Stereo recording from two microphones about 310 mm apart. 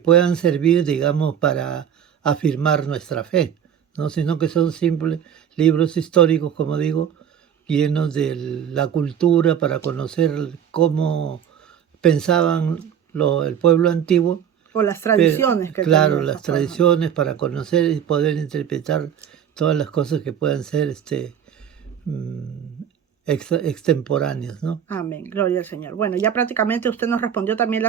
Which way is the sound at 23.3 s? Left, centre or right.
Centre.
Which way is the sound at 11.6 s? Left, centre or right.
Centre.